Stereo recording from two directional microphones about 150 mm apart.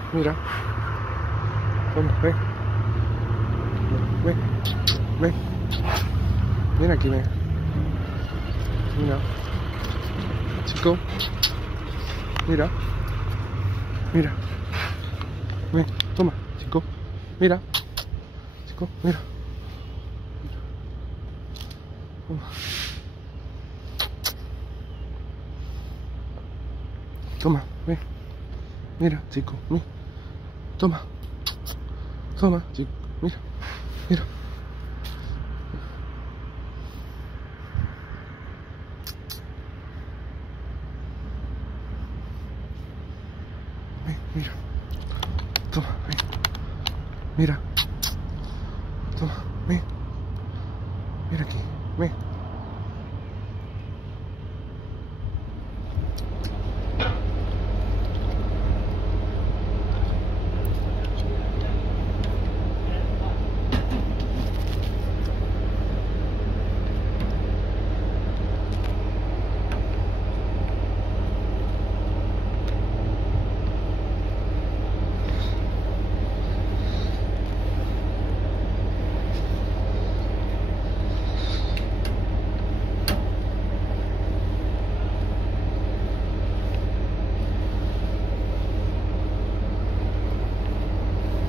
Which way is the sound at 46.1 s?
40° left (ahead or behind).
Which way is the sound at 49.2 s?
25° right (ahead or behind).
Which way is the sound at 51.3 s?
25° right (ahead or behind).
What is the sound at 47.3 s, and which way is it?
Cat, 20° right (ahead or behind).